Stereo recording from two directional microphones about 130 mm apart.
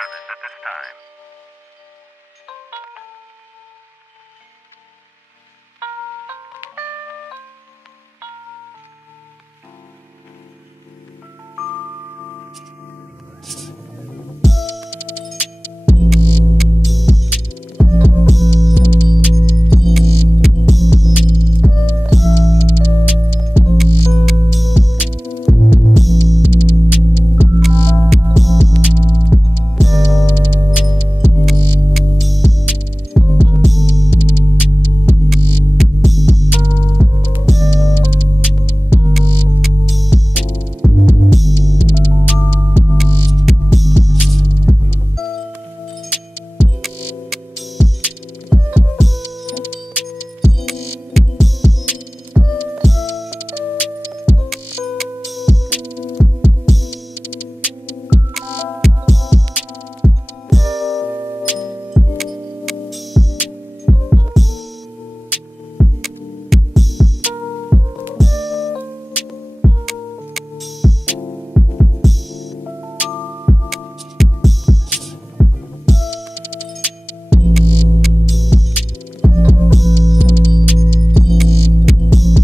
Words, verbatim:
At this time.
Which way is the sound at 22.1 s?
Centre (ahead or behind).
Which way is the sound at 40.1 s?
5° left (ahead or behind).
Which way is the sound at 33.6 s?
Centre (ahead or behind).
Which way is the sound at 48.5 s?
15° right (ahead or behind).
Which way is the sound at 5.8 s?
15° right (ahead or behind).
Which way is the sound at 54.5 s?
Centre (ahead or behind).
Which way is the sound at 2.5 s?
5° right (ahead or behind).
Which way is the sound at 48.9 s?
Centre (ahead or behind).